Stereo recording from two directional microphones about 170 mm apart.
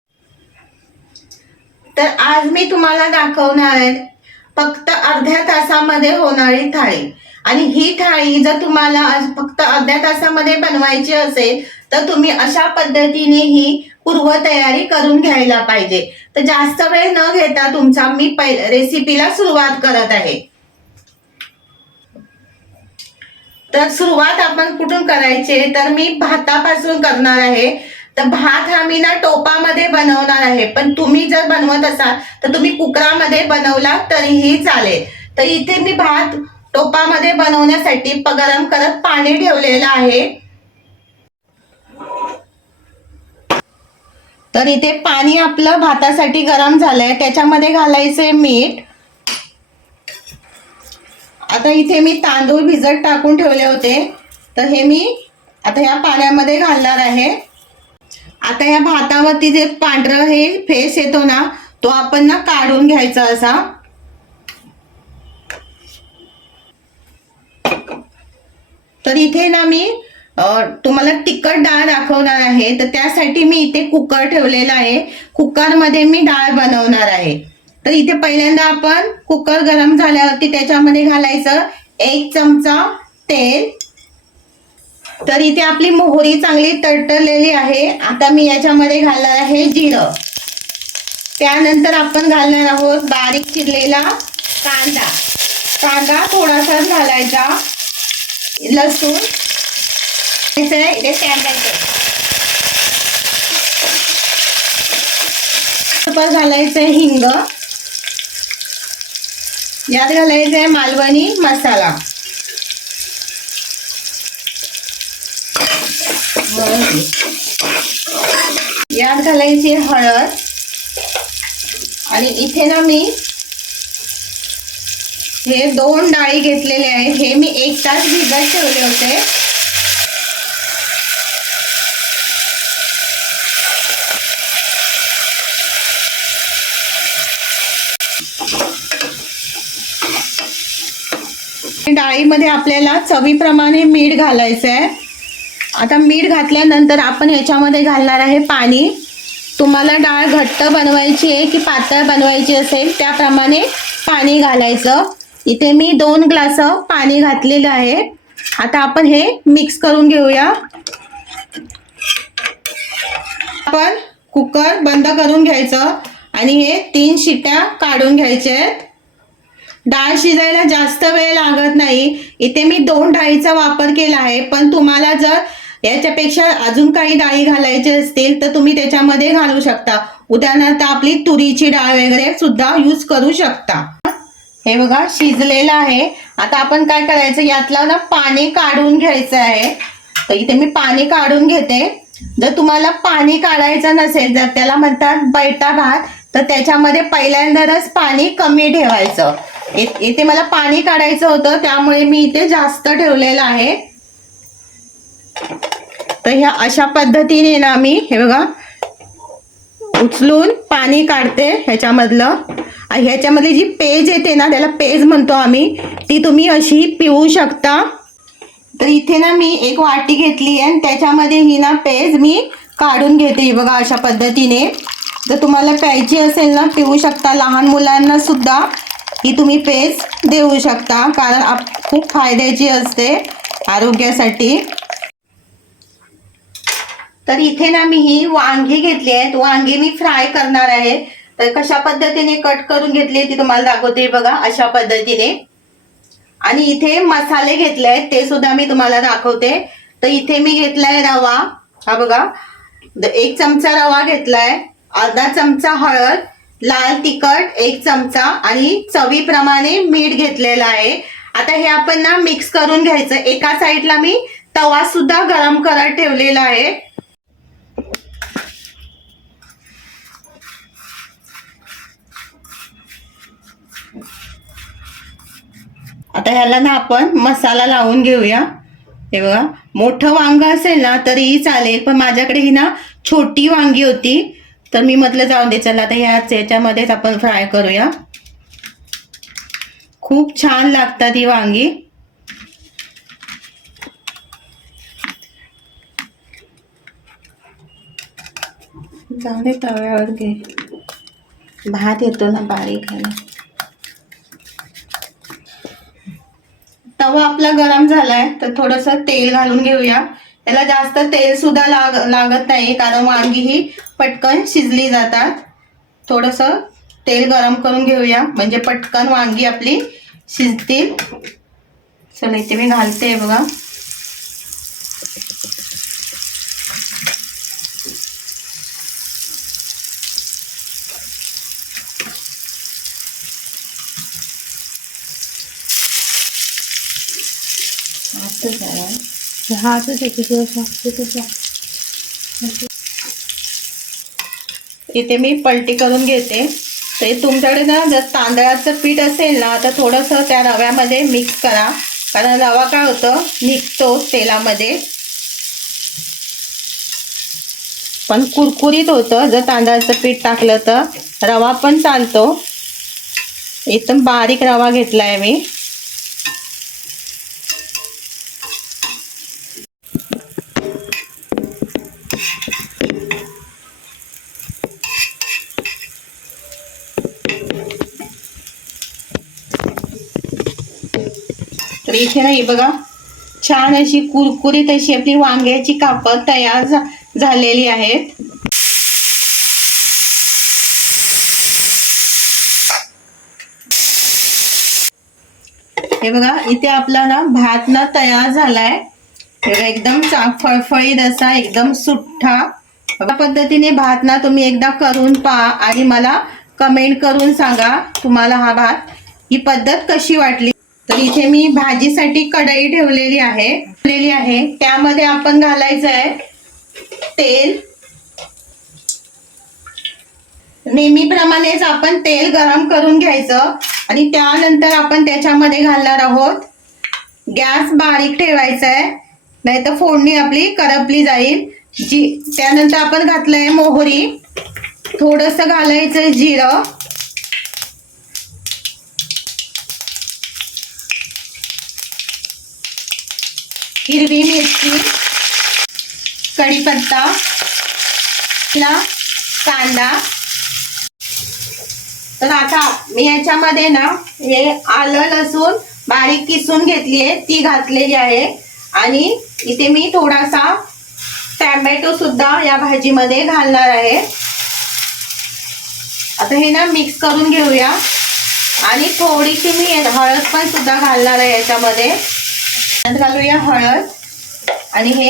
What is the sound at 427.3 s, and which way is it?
A woman's voice, 60° right (ahead or behind).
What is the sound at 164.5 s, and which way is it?
Speech, 40° right (ahead or behind).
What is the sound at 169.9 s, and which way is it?
A woman's voice, 35° right (ahead or behind).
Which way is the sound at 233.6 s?
35° right (ahead or behind).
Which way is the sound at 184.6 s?
25° right (ahead or behind).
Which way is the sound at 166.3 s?
35° right (ahead or behind).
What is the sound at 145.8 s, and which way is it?
A woman's voice, 55° left (ahead or behind).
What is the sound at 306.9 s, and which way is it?
Speech, 65° right (ahead or behind).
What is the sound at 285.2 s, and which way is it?
A woman's voice, 50° right (ahead or behind).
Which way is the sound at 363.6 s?
5° right (ahead or behind).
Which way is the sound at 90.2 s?
10° right (ahead or behind).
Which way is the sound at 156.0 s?
5° right (ahead or behind).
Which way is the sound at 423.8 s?
80° right.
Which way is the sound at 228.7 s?
40° right (ahead or behind).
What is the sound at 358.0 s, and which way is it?
Stir, 10° right (ahead or behind).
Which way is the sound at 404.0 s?
65° right (ahead or behind).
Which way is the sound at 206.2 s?
10° left (ahead or behind).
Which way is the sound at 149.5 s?
25° left (ahead or behind).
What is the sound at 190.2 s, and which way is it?
A woman's voice, 25° right (ahead or behind).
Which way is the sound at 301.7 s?
50° right (ahead or behind).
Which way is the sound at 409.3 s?
65° right (ahead or behind).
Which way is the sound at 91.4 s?
50° right (ahead or behind).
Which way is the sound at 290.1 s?
50° right (ahead or behind).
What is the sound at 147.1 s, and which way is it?
A woman's voice, 20° right (ahead or behind).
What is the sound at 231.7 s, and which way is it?
Speech, 15° right (ahead or behind).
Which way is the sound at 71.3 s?
45° right (ahead or behind).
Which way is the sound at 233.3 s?
15° right (ahead or behind).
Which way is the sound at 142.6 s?
40° left (ahead or behind).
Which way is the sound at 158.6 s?
5° right (ahead or behind).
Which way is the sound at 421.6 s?
60° right (ahead or behind).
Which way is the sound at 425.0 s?
65° right (ahead or behind).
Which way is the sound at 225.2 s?
30° right (ahead or behind).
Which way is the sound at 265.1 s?
15° left (ahead or behind).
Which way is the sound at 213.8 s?
15° left (ahead or behind).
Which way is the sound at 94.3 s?
10° right (ahead or behind).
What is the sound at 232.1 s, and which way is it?
A woman's voice, 30° right (ahead or behind).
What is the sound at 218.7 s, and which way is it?
A woman's voice, 40° right (ahead or behind).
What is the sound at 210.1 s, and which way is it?
Speech, 10° left (ahead or behind).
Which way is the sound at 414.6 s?
70° right (ahead or behind).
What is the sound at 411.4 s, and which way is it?
A woman's voice, 55° right (ahead or behind).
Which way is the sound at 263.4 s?
15° left (ahead or behind).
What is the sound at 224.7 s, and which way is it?
Drip, 10° right (ahead or behind).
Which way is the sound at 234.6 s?
15° right (ahead or behind).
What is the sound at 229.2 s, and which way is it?
A woman's voice, 30° right (ahead or behind).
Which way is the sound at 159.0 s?
10° left (ahead or behind).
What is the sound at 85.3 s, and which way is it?
A woman's voice, 40° right (ahead or behind).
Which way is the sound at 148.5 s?
15° left (ahead or behind).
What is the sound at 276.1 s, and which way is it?
Speech, 45° right (ahead or behind).